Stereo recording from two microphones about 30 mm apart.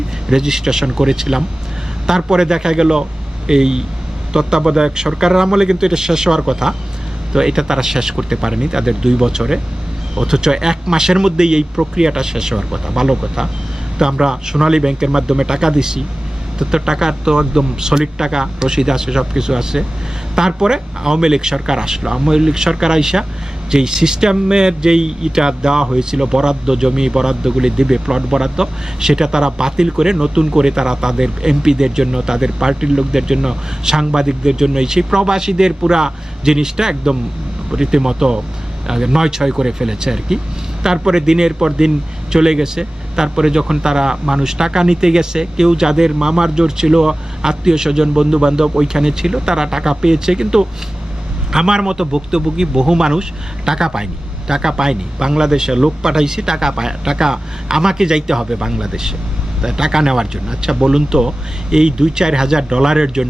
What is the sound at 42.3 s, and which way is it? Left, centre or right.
Speech, right.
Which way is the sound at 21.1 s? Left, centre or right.
Right.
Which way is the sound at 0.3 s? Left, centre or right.
Centre.